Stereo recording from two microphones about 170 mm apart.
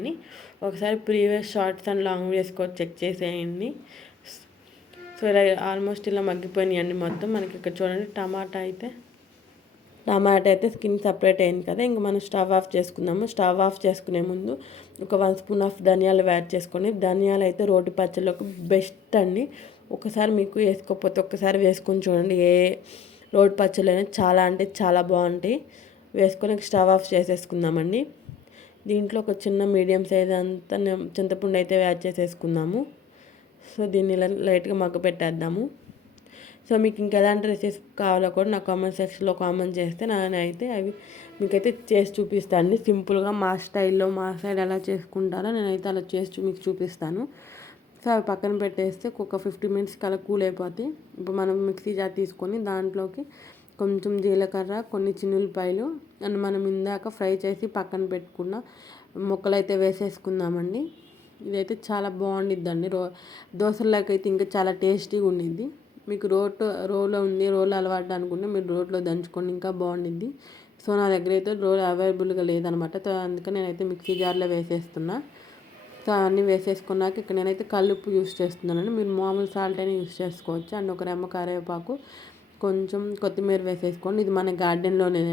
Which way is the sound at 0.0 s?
Centre (ahead or behind).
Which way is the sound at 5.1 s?
Centre (ahead or behind).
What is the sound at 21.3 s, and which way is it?
A woman's voice, 50° left (ahead or behind).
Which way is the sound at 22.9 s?
40° left (ahead or behind).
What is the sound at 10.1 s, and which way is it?
A woman's voice, 35° left (ahead or behind).